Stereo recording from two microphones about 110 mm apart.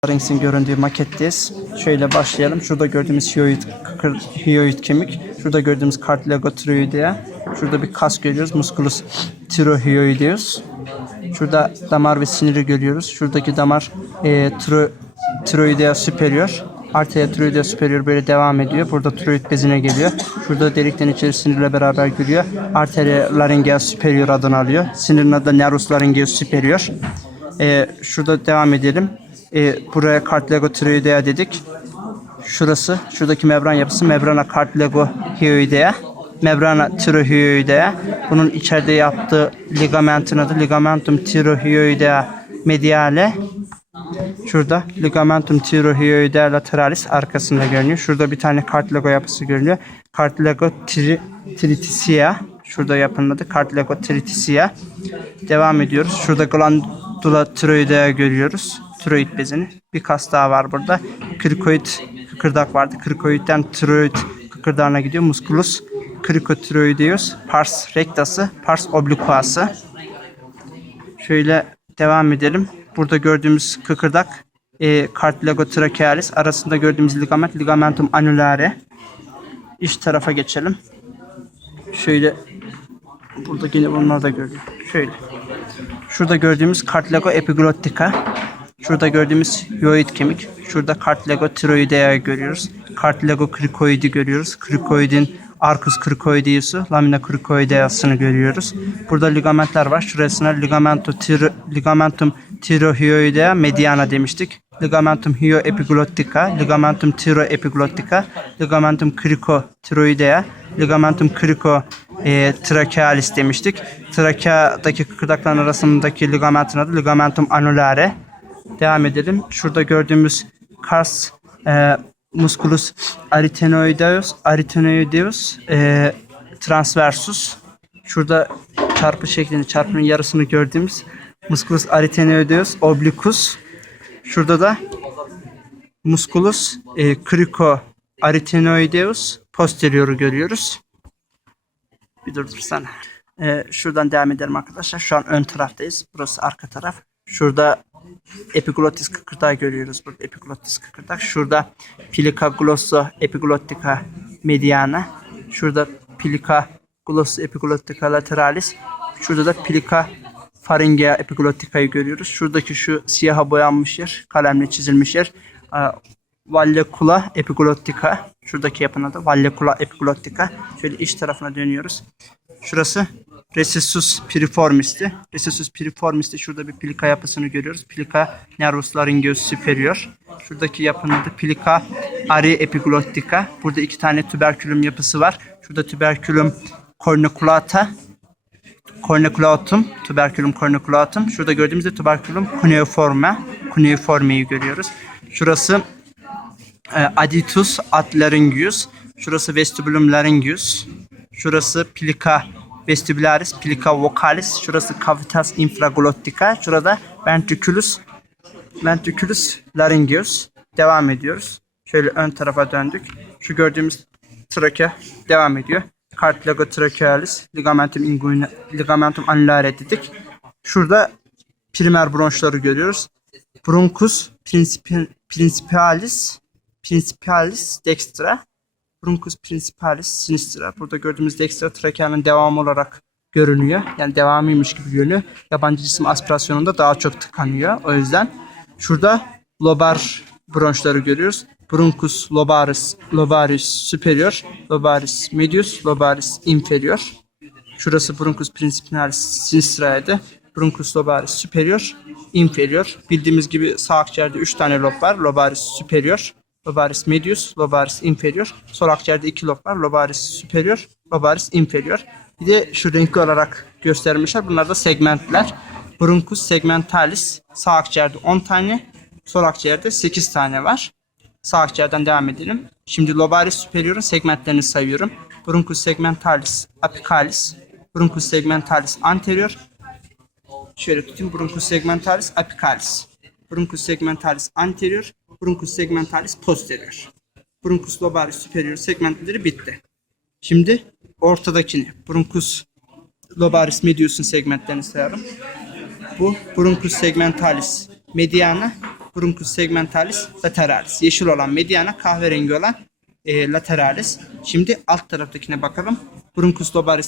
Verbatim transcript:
Rings'in göründüğü maketteyiz. Şöyle başlayalım. Şurada gördüğümüz hyoid, hyoid kemik. Şurada gördüğümüz cartilagotiroidea. Şurada bir kas görüyoruz. Musculus tirohyoideus. Şurada damar ve siniri görüyoruz. Şuradaki damar e, tiro, tiroidea superior. Arteria tiroidea superior böyle devam ediyor. Burada tiroid bezine geliyor. Şurada delikten içeri sinirle beraber giriyor. Arteria laryngeus superior adını alıyor. Sinirin adı nervus laryngeus superior. E, şurada devam edelim. E, buraya cartilagotiroidea dedik. Şurası, şuradaki membran yapısı membrana cartilagohyoidea, membrana tirohyoidea. Bunun içeride yaptığı ligamentin adı ligamentum tirohyoidea mediale. Şurada ligamentum tirohyoidea lateralis arkasında görünüyor. Şurada bir tane cartilago yapısı görünüyor. Cartilagotriticea. Şurada yapının adı cartilagotriticea. Devam ediyoruz. Şurada glandula tiroidea görüyoruz. Tiroid bezini. Bir kas daha var burada. Krikoid kıkırdak vardı. Krikoidden tiroid kıkırdağına gidiyor. Musculus krikotiroideus. Pars rectası. Pars obliquası. Şöyle devam edelim. Burada gördüğümüz kıkırdak e, cartilagotrachealis. Arasında gördüğümüz ligament ligamentum annulare. İç tarafa geçelim. Şöyle burada yine bunlar da görülüyor. Şöyle. Şurada gördüğümüz cartilago epiglottica. Şurada gördüğümüz hyoid kemik. Şurada cartilagotiroidea görüyoruz. Cartilagocricoidi görüyoruz. Cricoidin arcus cricoideus'u, lamina cricoideus'unu görüyoruz. Burada ligamentler var. Şurasına ligamentum tiro, ligamentum tirohyoidea mediana demiştik. Ligamentum hyoepiglottica, ligamentum tiroepiglottica, ligamentum cricotiroidea, ligamentum crico e, trachealis demiştik. Trakeadaki kıkırdakların arasındaki ligamentin adı ligamentum annulare. Devam edelim. Şurada gördüğümüz Cars e, musculus arytenoideus, arytenoideus e, transversus. Şurada çarpı şeklinde, çarpının yarısını gördüğümüz musculus arytenoideus obliquus. Şurada da musculus e, crico arytenoideus posterior'u görüyoruz. Bir durdursana. E, şuradan devam edelim arkadaşlar. Şu an ön taraftayız. Burası arka taraf. Şurada epiglottis kıkırdağı görüyoruz. Burada epiglottis kıkırdak. Şurada plica glosso epiglottica mediana. Şurada plica glosso epiglottica lateralis. Şurada da plica pharyngea epiglottica'yı görüyoruz. Şuradaki şu siyaha boyanmış yer, kalemle çizilmiş yer vallecula epiglottica. Şuradaki yapının adı vallecula epiglottica. Şöyle iç tarafına dönüyoruz. Şurası Recessus piriformis'ti. Recessus piriformis'te şurada bir plika yapısını görüyoruz. Plika nervus superior. Şuradaki yapının adı plika ari epiglottica. Burada iki tane tüberkülüm yapısı var. Şurada tüberkülüm corniculata, corniculatum, tüberkülüm corniculatum. Şurada gördüğümüzde tüberkülüm cuneiforme, cuneiforme'yi görüyoruz. Şurası e, aditus ad laryngeus. Şurası vestibulum laryngeus. Şurası plika vestibularis, plika vocalis. Şurası cavitas infraglottica. Şurada ventriculus, ventriculus laryngeus. Devam ediyoruz. Şöyle ön tarafa döndük. Şu gördüğümüz trakea devam ediyor. Cartilago trachealis, ligamentum inguinal, ligamentum annulare dedik. Şurada primer bronşları görüyoruz. Bronchus principalis, principalis dextra. Bronchus principalis sinistra. Burada gördüğümüz dextra trakeanın devamı olarak görünüyor. Yani devamıymış gibi görünüyor. Yabancı cisim aspirasyonunda daha çok tıkanıyor. O yüzden şurada lobar bronşları görüyoruz. Bronchus lobaris, lobaris superior, lobaris medius, lobaris inferior. Şurası Bronchus principalis sinistra'ydı. Bronchus lobaris superior, inferior. Bildiğimiz gibi sağ akciğerde üç tane lob var. Lobaris superior, lobaris medius, lobaris inferior. Sol akciğerde iki lob var. Lobaris superior, lobaris inferior. Bir de şu renkli olarak göstermişler. Bunlar da segmentler. Bronchus segmentalis sağ akciğerde on tane, sol akciğerde sekiz tane var. Sağ akciğerden devam edelim. Şimdi lobaris superior'un segmentlerini sayıyorum. Bronchus segmentalis apicalis, Bronchus segmentalis anterior. Şöyle tutayım. Bronchus segmentalis apicalis, Bronchus segmentalis anterior, Bronchus segmentalis posterior. Bronchus lobaris superior segmentleri bitti. Şimdi ortadakini, Bronchus lobaris medius'un segmentlerini sayalım. Bu Bronchus segmentalis mediana, Bronchus segmentalis lateralis. Yeşil olan mediana, kahverengi olan e, lateralis. Şimdi alt taraftakine bakalım. Bronchus lobaris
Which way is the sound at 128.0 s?
20° left (ahead or behind).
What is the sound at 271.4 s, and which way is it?
Speech, 65° left (ahead or behind).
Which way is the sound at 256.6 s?
55° left (ahead or behind).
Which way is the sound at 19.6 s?
30° left (ahead or behind).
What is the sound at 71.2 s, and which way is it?
Speech, 15° left (ahead or behind).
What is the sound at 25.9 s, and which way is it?
Speech, 35° left (ahead or behind).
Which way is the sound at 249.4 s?
70° left (ahead or behind).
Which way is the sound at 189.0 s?
10° right (ahead or behind).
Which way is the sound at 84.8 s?
20° left (ahead or behind).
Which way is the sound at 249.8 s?
50° left (ahead or behind).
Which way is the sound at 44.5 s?
15° left (ahead or behind).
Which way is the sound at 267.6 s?
80° left.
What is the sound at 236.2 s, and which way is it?
Speech, 50° left (ahead or behind).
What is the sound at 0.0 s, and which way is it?
Speech, 35° left (ahead or behind).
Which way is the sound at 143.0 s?
25° left (ahead or behind).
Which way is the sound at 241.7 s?
65° left (ahead or behind).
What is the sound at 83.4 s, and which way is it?
Speech, 45° left (ahead or behind).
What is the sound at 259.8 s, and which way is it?
A man's voice, 55° left (ahead or behind).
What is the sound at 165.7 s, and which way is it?
Speech, 30° left (ahead or behind).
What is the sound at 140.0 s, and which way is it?
Speech, 10° right (ahead or behind).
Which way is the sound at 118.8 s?
15° left (ahead or behind).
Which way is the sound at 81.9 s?
30° left (ahead or behind).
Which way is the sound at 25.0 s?
25° left (ahead or behind).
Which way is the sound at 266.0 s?
70° left (ahead or behind).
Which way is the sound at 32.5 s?
25° left (ahead or behind).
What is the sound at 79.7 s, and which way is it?
Speech, 25° left (ahead or behind).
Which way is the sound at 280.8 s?
70° left (ahead or behind).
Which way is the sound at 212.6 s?
25° left (ahead or behind).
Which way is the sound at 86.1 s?
15° left (ahead or behind).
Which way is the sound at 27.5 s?
45° left (ahead or behind).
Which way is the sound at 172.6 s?
Centre (ahead or behind).